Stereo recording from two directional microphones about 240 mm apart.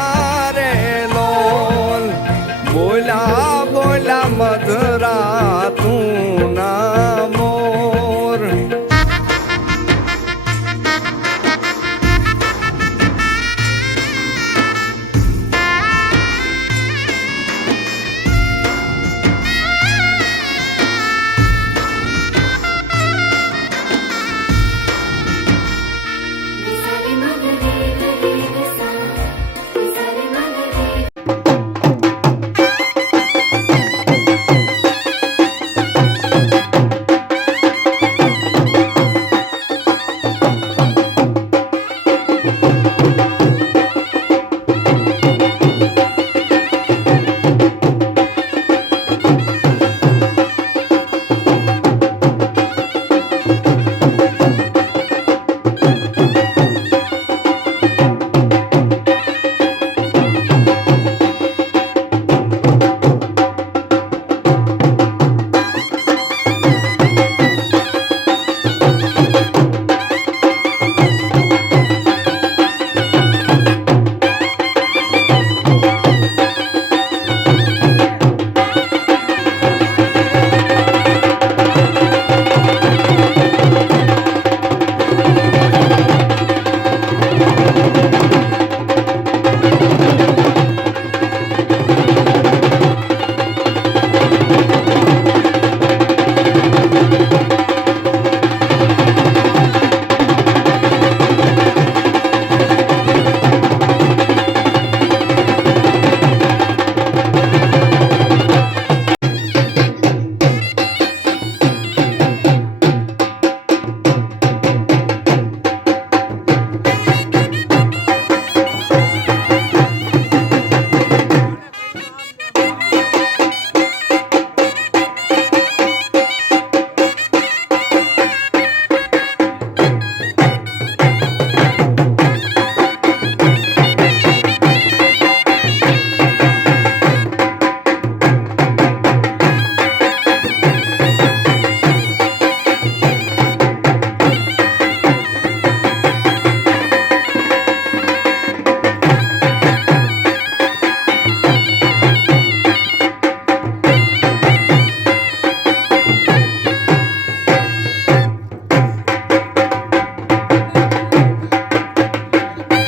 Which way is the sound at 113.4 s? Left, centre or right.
Right.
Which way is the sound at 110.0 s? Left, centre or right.
Right.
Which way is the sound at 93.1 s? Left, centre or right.
Centre.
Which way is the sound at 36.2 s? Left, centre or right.
Centre.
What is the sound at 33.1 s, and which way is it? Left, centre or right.
Music, centre.